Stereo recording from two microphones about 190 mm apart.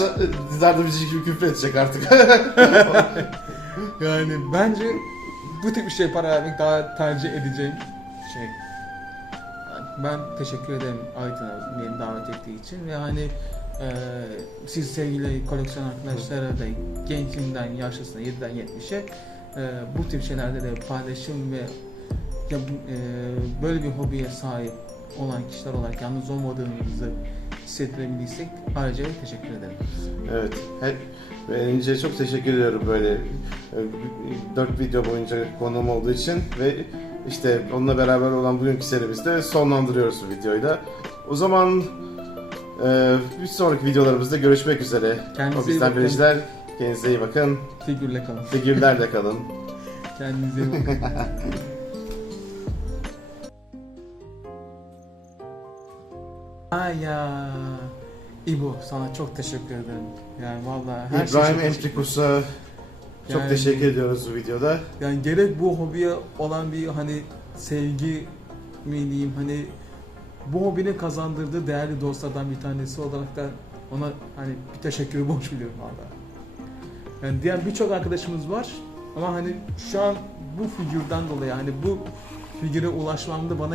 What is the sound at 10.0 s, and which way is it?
Speech, 5° right (ahead or behind).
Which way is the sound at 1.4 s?
25° left (ahead or behind).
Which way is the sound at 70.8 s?
5° right (ahead or behind).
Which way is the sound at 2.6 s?
5° right (ahead or behind).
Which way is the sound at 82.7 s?
5° right (ahead or behind).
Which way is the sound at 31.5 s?
20° left (ahead or behind).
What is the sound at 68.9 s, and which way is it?
Speech, centre (ahead or behind).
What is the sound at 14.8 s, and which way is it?
Speech, centre (ahead or behind).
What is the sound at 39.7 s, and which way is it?
Speech, 20° left (ahead or behind).